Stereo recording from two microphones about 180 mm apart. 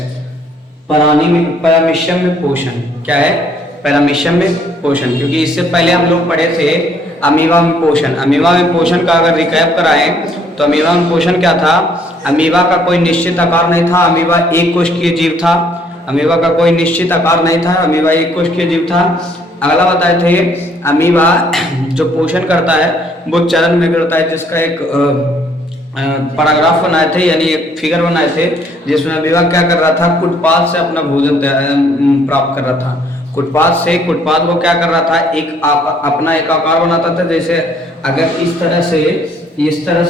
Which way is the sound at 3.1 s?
5° right (ahead or behind).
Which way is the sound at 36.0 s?
10° left (ahead or behind).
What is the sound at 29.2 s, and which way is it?
A man's voice, 15° left (ahead or behind).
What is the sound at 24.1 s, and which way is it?
A man's voice, 10° left (ahead or behind).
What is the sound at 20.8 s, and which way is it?
A man's voice, 10° left (ahead or behind).